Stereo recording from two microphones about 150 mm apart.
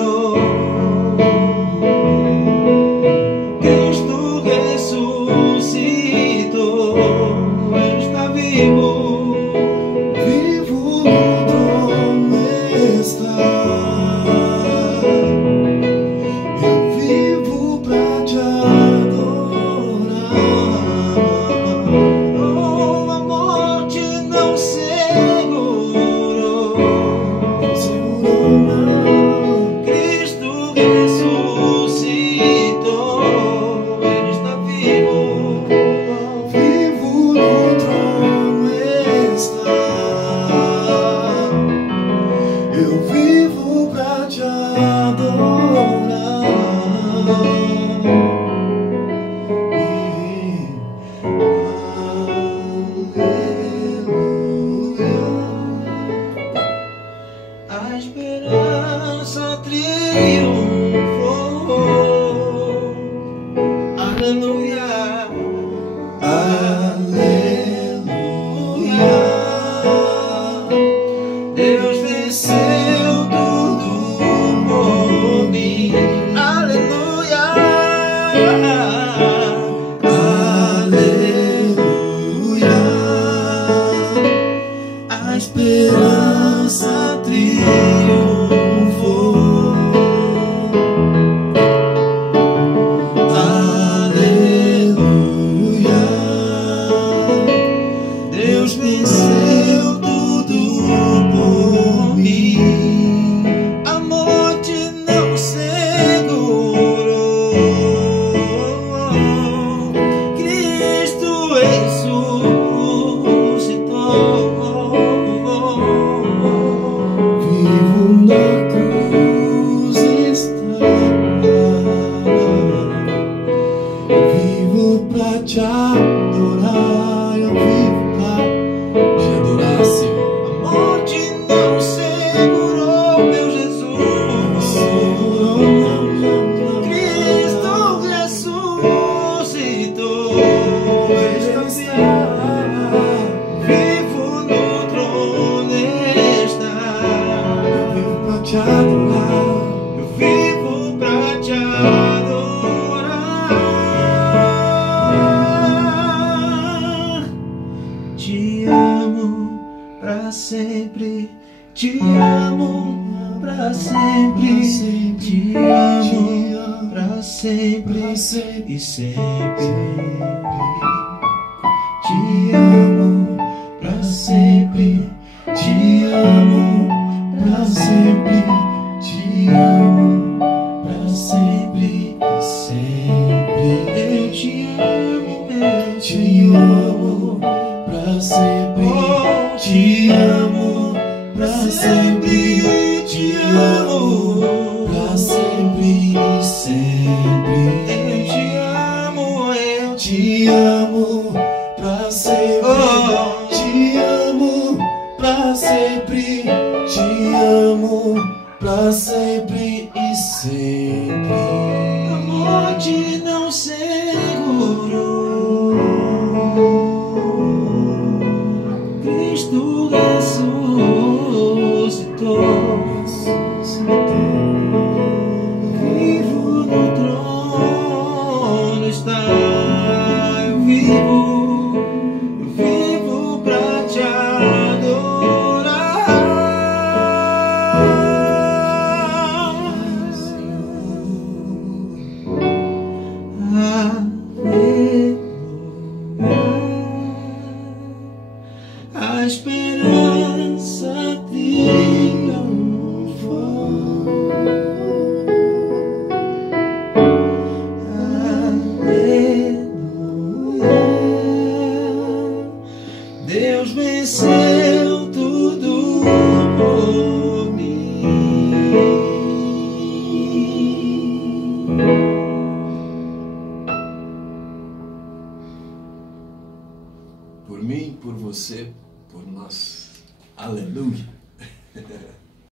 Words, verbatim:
Cristo ressuscitou, Ele está vivo, vivo no trono está. Eu vivo pra te adorar. Oh, a morte não segurou, não segurou não. Cristo ressuscitou, Ele está vivo, vivo no trono está. Eu vivo pra te adorar. A esperança triunfou. Aleluia, aleluia. Deus venceu tudo por mim. Aleluia, aleluia. A esperança triunfou. Aleluia. Deus venceu tudo por mim. A morte não segurou. Cristo ressuscitou. Vivo na cruz está. Vivo pra te adorar. Eu vivo pra te adorar, Senhor. A morte não segurou, meu Jesus. Cristo ressuscitou. Está vivo no trono está. Eu vivo pra te adorar. Eu vivo pra te adorar. Te amo pra sempre. Te amo pra sempre. Te amo pra sempre e sempre. Te amo pra sempre. Te amo pra sempre. Te amo pra sempre e sempre. Eu te amo, eu te amo pra sempre. Te amo pra sempre. Te amo pra sempre e sempre. Eu te amo, eu te amo pra sempre. Te amo pra sempre. Te amo pra sempre e sempre. A morte não segurou. Cristo ressuscitou. Vivo no trono está. Eu vivo, eu vivo pra te adorar. A esperança triunfou. Aleluia. Deus venceu tudo por mim. Por mim, por você, por nós. Aleluia.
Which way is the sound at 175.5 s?
20° left (ahead or behind).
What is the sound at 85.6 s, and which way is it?
Music, 30° left (ahead or behind).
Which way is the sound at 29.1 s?
65° left (ahead or behind).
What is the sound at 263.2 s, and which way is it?
Music, 25° left (ahead or behind).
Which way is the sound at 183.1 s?
55° left (ahead or behind).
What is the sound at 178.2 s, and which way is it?
Music, 25° left (ahead or behind).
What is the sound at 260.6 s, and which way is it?
Music, 30° left (ahead or behind).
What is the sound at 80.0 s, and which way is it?
Music, 35° left (ahead or behind).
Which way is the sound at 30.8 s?
60° left (ahead or behind).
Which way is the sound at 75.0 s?
65° left (ahead or behind).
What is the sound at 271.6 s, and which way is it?
Music, 65° left (ahead or behind).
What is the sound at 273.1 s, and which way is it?
Music, 55° left (ahead or behind).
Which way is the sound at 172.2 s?
20° left (ahead or behind).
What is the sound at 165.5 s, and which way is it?
Music, 15° left (ahead or behind).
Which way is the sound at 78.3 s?
60° left (ahead or behind).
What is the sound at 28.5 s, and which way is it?
Music, 45° left (ahead or behind).